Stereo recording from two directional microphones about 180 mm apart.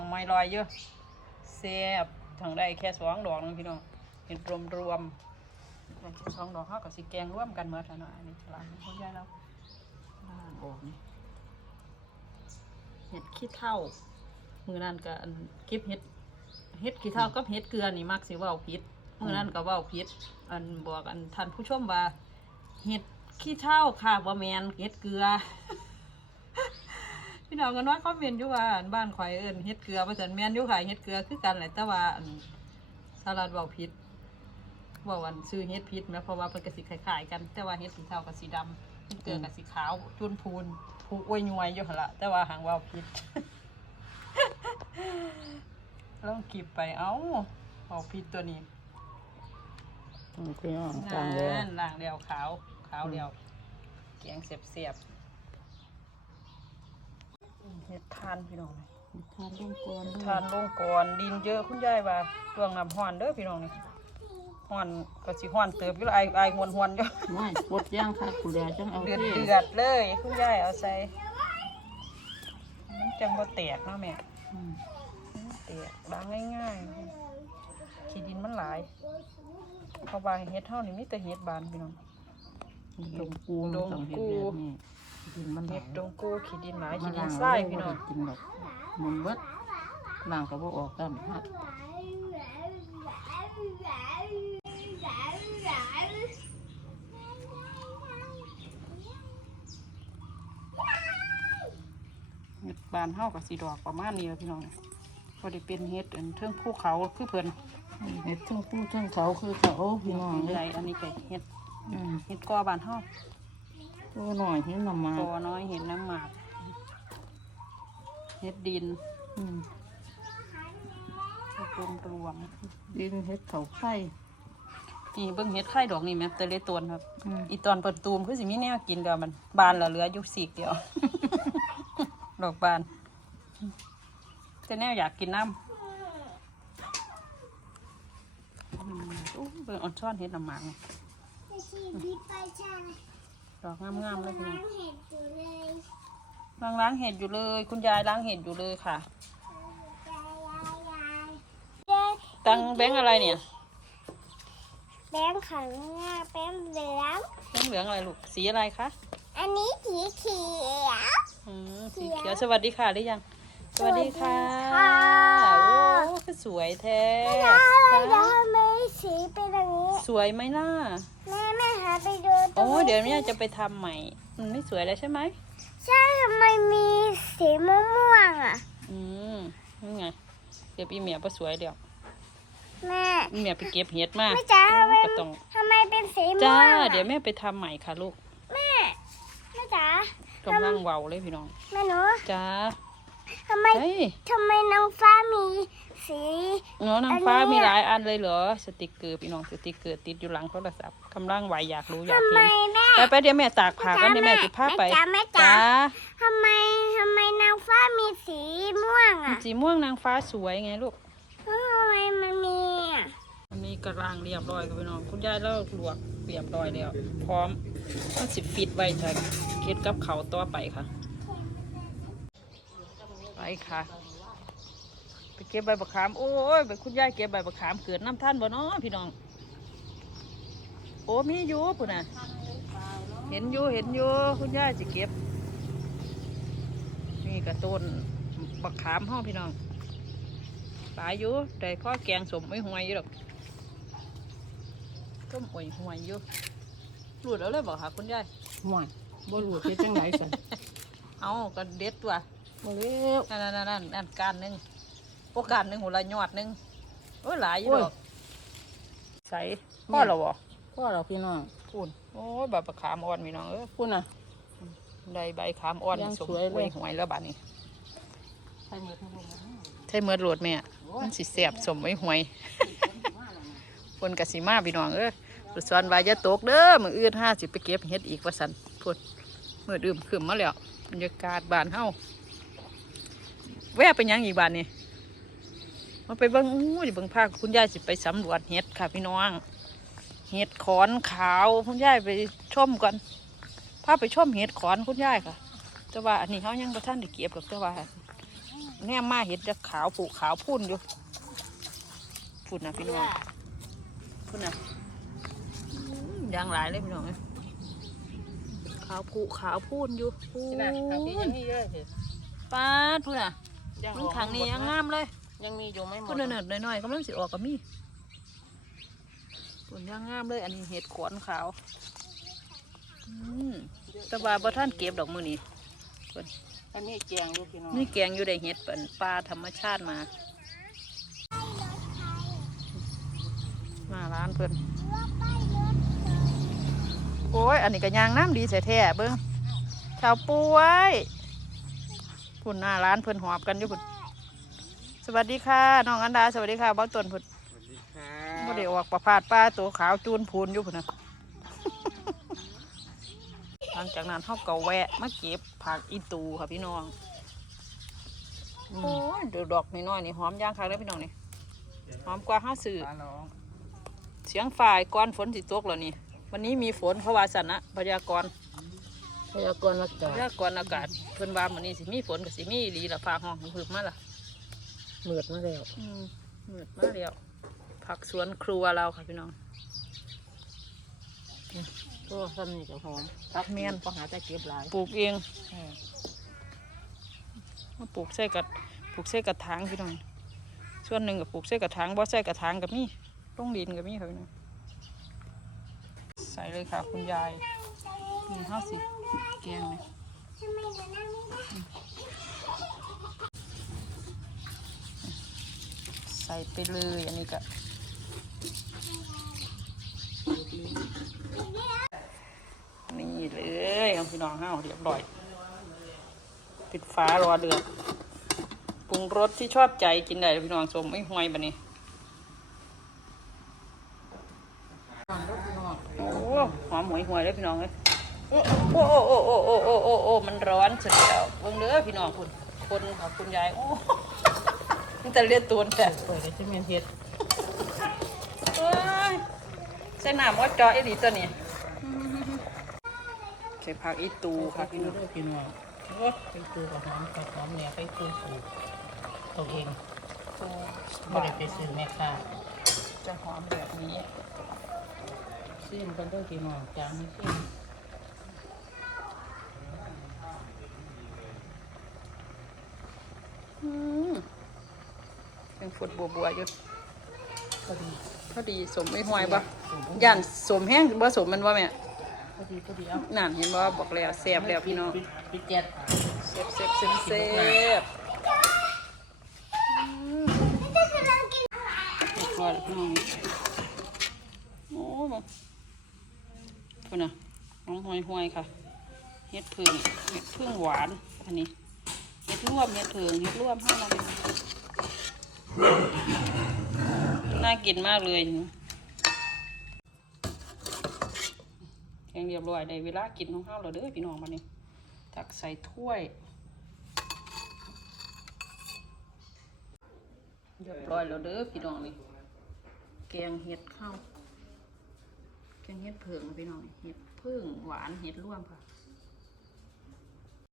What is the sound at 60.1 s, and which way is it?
Speech, 15° left (ahead or behind).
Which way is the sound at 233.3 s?
15° left (ahead or behind).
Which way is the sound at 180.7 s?
Centre (ahead or behind).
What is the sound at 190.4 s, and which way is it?
Speech, 5° left (ahead or behind).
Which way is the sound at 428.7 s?
15° left (ahead or behind).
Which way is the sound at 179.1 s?
Centre (ahead or behind).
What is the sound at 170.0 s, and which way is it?
A child's voice, 5° left (ahead or behind).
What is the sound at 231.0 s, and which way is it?
Speech, 25° left (ahead or behind).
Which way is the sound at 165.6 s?
10° left (ahead or behind).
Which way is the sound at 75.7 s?
5° left (ahead or behind).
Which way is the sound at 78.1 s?
10° left (ahead or behind).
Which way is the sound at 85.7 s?
5° left (ahead or behind).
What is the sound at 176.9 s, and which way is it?
A child's voice, 5° left (ahead or behind).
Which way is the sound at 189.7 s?
15° left (ahead or behind).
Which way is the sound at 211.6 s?
35° left (ahead or behind).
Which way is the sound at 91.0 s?
Centre (ahead or behind).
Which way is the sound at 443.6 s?
15° left (ahead or behind).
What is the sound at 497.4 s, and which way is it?
A woman's voice, 5° right (ahead or behind).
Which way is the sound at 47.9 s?
5° left (ahead or behind).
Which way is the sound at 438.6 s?
5° right (ahead or behind).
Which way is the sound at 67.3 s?
Centre (ahead or behind).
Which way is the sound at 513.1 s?
15° left (ahead or behind).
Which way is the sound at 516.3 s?
15° left (ahead or behind).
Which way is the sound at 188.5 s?
25° left (ahead or behind).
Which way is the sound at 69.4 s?
20° left (ahead or behind).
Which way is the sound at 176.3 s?
25° left (ahead or behind).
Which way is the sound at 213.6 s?
Centre (ahead or behind).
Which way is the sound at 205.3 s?
25° left (ahead or behind).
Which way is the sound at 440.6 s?
Centre (ahead or behind).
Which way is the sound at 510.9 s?
Centre (ahead or behind).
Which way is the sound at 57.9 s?
15° left (ahead or behind).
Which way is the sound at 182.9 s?
Centre (ahead or behind).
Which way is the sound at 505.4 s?
Centre (ahead or behind).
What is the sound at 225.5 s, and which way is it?
Speech, 15° left (ahead or behind).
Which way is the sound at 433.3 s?
5° left (ahead or behind).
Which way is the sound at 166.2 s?
Centre (ahead or behind).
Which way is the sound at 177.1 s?
20° left (ahead or behind).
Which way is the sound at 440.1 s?
10° right (ahead or behind).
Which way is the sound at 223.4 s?
10° left (ahead or behind).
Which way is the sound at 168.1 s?
20° left (ahead or behind).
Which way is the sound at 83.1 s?
5° left (ahead or behind).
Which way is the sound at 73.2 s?
15° left (ahead or behind).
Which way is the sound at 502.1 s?
Centre (ahead or behind).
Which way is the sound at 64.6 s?
10° left (ahead or behind).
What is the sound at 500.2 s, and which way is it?
Cutlery, centre (ahead or behind).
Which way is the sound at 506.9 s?
Centre (ahead or behind).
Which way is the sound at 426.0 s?
15° left (ahead or behind).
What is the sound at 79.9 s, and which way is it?
Speech, 5° left (ahead or behind).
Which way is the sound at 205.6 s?
Centre (ahead or behind).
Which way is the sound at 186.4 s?
Centre (ahead or behind).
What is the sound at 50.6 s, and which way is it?
Speech, centre (ahead or behind).